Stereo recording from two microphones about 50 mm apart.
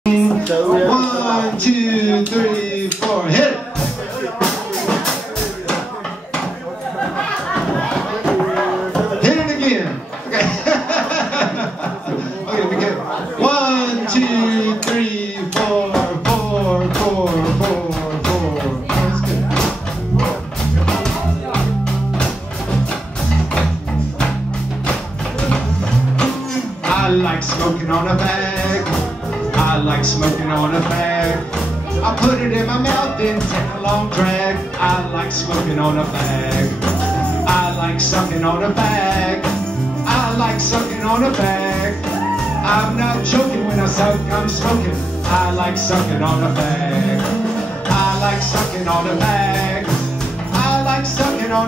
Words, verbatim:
One, two, three, four, hit it! Hit it again. Okay. Okay, we get one, two, three, four, four, four, four, four. That's good. I like smoking on a bag. I like smoking on a bag. I put it in my mouth and take a long drag. I like smoking on a bag. I like sucking on a bag. I like sucking on a bag. I'm not joking when I suck, I'm smoking. I like sucking on a bag. I like sucking on a bag. I like sucking on a bag.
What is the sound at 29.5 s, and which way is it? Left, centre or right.
Music, left.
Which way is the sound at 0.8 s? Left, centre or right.
Left.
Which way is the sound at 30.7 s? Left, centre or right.
Centre.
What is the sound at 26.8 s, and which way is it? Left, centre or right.
Music, centre.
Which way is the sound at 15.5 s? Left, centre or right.
Centre.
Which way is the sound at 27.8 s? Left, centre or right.
Left.